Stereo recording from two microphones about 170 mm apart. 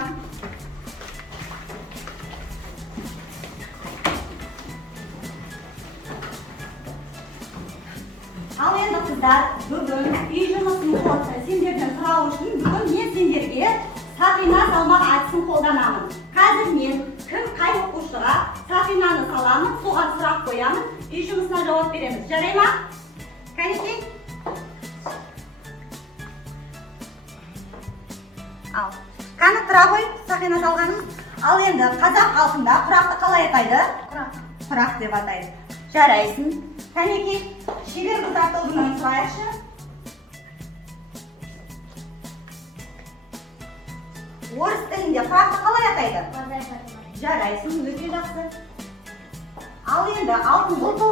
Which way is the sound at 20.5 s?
Centre (ahead or behind).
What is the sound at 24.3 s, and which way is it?
Music, centre (ahead or behind).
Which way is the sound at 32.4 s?
Centre (ahead or behind).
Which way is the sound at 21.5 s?
Centre (ahead or behind).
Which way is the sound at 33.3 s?
20° right (ahead or behind).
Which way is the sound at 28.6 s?
Centre (ahead or behind).